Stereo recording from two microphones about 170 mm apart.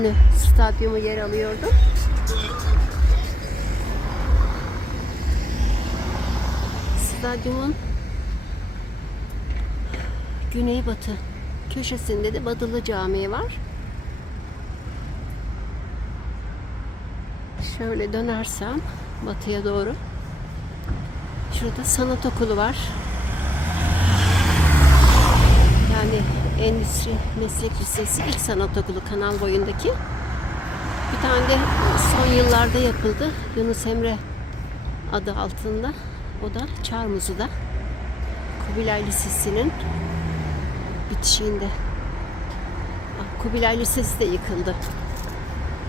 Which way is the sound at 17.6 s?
20° left (ahead or behind).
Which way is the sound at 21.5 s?
30° left (ahead or behind).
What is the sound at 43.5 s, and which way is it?
Speech, 30° left (ahead or behind).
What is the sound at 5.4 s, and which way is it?
Vehicle, 50° right (ahead or behind).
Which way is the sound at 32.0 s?
35° left (ahead or behind).